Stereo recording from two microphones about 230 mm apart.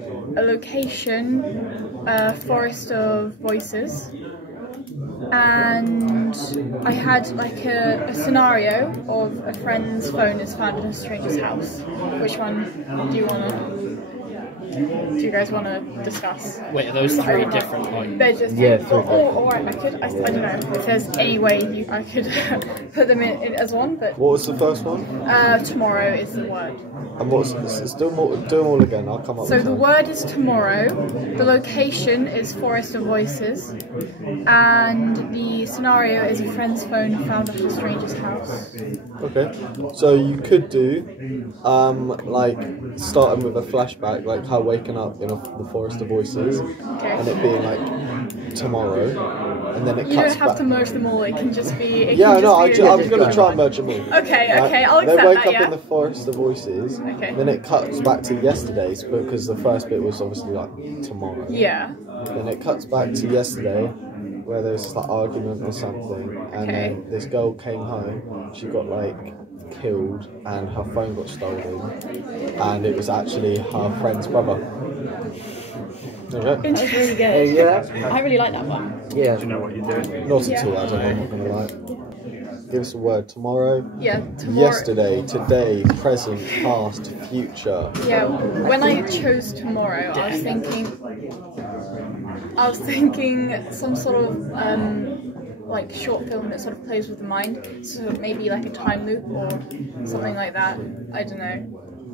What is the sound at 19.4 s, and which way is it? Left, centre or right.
A woman's voice, left.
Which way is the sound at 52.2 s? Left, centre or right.
Right.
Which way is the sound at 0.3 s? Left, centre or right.
Left.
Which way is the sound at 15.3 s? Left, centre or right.
Left.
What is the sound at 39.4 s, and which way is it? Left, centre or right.
Speech, right.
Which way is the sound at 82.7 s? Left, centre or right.
Centre.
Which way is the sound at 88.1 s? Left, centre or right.
Left.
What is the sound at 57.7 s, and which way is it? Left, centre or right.
Speech, right.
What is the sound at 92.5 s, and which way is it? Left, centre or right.
A woman's voice, left.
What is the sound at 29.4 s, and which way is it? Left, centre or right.
Speech, left.